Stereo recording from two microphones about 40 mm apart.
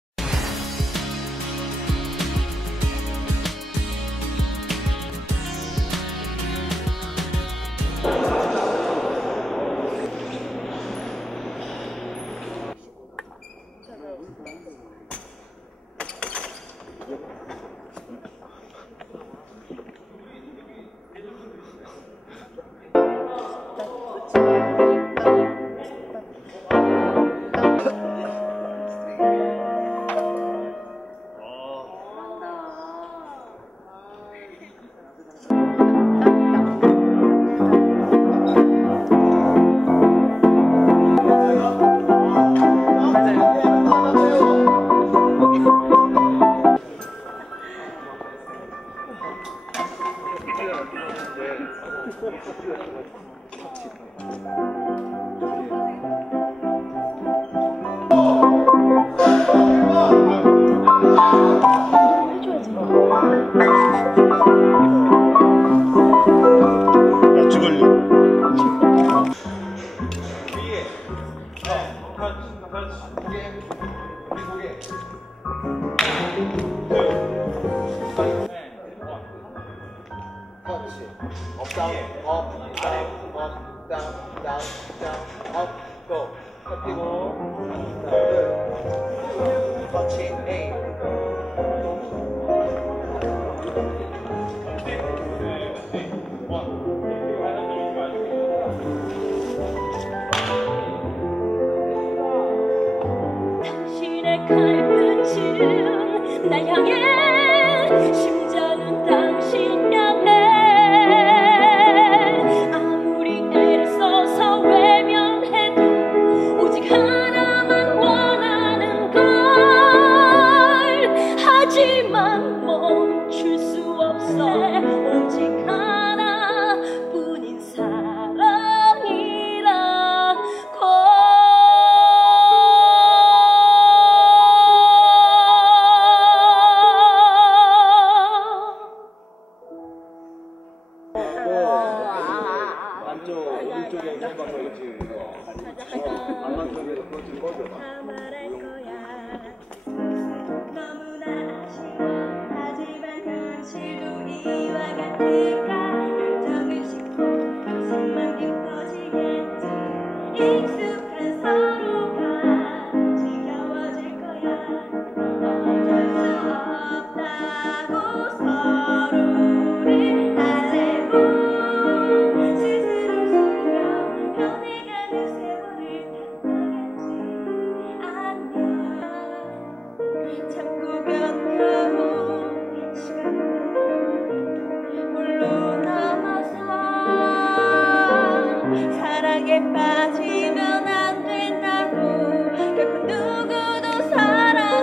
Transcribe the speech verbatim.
Up, down, up, down, up, down, down, down, up, go. 펴피고, 터치, A. 당신의 칼끝은 날 향해, 심장은 당신 향해. 멈출 수 없어. 오직 하나뿐인 사랑이라고. 안쪽 오른쪽에 해봐. 그렇지. 안쪽에서 그렇지. 꺼져. 다 말할 거야. 너무나 아쉬워. 하지만 현실도 이와 같을까. 열정을 싣고 당신만 깊어지겠지. 익숙한 서로가 지겨워질 거야. 어쩔 수 없다고 서로를 달래고 스스로 속여 변해가는 세월을 탓하겠지. 안녕. 참고 견뎌온 시간들 홀로 남아서 사랑에 빠지면 안 된다고. 결코 누구도 사랑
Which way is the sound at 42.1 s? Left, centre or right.
Centre.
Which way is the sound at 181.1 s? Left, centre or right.
Centre.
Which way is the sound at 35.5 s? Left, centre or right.
Centre.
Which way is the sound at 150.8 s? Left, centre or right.
Centre.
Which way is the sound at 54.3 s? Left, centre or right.
Left.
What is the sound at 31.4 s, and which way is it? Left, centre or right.
Mantra, centre.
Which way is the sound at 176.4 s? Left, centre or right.
Centre.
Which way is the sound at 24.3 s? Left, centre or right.
Centre.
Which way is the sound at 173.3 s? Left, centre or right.
Centre.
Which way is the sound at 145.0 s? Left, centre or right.
Centre.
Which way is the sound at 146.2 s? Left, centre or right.
Centre.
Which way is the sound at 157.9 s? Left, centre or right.
Centre.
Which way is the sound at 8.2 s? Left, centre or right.
Centre.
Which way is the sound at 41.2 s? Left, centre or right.
Left.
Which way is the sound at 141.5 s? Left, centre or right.
Left.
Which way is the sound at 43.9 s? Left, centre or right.
Left.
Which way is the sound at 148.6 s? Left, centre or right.
Centre.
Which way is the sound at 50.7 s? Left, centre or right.
Centre.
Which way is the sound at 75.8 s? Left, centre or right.
Centre.